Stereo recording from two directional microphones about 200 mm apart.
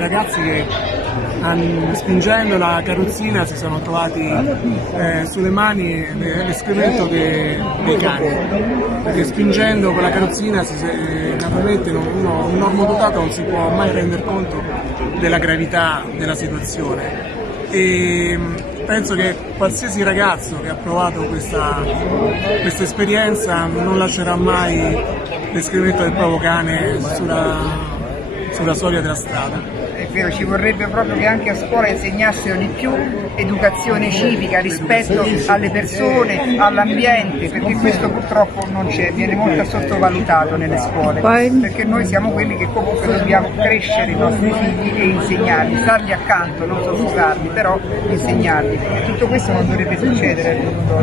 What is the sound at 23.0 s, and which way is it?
A man's voice, 15° right (ahead or behind).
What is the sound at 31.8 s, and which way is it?
Speech, 5° left (ahead or behind).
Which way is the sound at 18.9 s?
10° right (ahead or behind).